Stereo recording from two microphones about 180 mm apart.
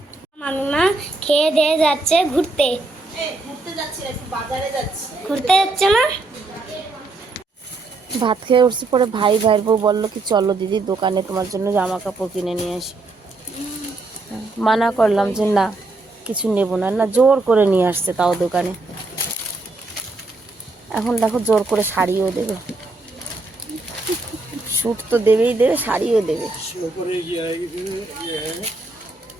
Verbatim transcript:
মামিমা খেয়ে দিয়ে যাচ্ছে ঘুরতে। ঘুরতে যাচ্ছি, একটু বাজারে যাচ্ছি। ঘুরতে যাচ্ছে না? ভাত খেয়ে উঠছি, পরে ভাই ভাইয়ের বউ বললো কি চলো দিদি দোকানে তোমার জন্য জামা কাপড় কিনে নিয়ে আসি। মানা করলাম যে না কিছু নেব না, না জোর করে নিয়ে আসছে তাও দোকানে। এখন দেখো জোর করে শাড়িও দেবে, স্যুট তো দেবেই দেবে, শাড়িও দেবে।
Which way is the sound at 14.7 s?
5° left (ahead or behind).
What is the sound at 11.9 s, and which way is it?
A child's voice, centre (ahead or behind).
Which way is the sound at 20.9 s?
Centre (ahead or behind).